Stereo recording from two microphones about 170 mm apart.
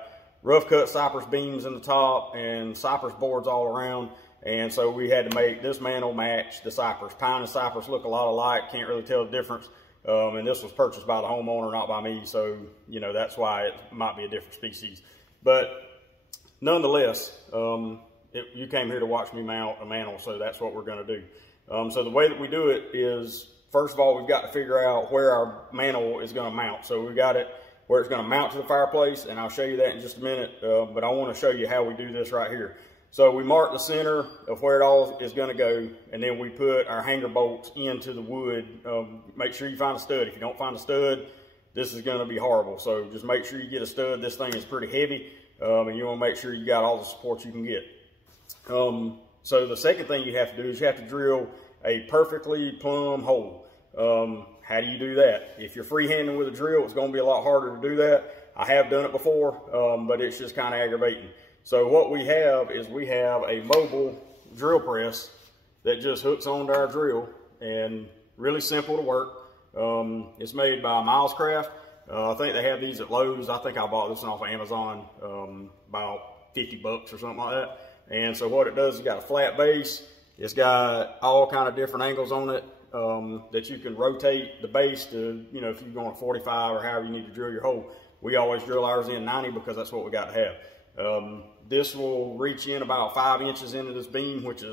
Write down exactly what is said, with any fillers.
rough cut cypress beams in the top and cypress boards all around. And so we had to make this mantle match the cypress. Pine and cypress look a lot alike, can't really tell the difference. Um, and this was purchased by the homeowner, not by me. So, you know, that's why it might be a different species. But nonetheless, um, it, you came here to watch me mount a mantle, so that's what we're gonna do. Um, so the way that we do it is, first of all, we've got to figure out where our mantle is gonna mount. So we've got it where it's gonna mount to the fireplace, and I'll show you that in just a minute. Uh, but I wanna show you how we do this right here. So we mark the center of where it all is going to go, and then we put our hanger bolts into the wood. Um, make sure you find a stud. If you don't find a stud, this is going to be horrible. So just make sure you get a stud. This thing is pretty heavy, um, and you want to make sure you got all the support you can get. Um, so the second thing you have to do is you have to drill a perfectly plumb hole. Um, how do you do that? If you're freehanding with a drill, it's going to be a lot harder to do that. I have done it before, um, but it's just kind of aggravating. So what we have is we have a mobile drill press that just hooks onto our drill, and really simple to work. Um, it's made by Milescraft. Uh, I think they have these at Lowe's. I think I bought this one off of Amazon, um, about fifty bucks or something like that. And so what it does, it's got a flat base. It's got all kind of different angles on it um, that you can rotate the base to, you know, if you're going forty-five or however you need to drill your hole. We always drill ours in ninety because that's what we got to have. Um, this will reach in about five inches into this beam, which is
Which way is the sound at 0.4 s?
15° left (ahead or behind).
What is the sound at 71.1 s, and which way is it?
A man's voice, 20° left (ahead or behind).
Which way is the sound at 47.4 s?
15° left (ahead or behind).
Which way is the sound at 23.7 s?
15° left (ahead or behind).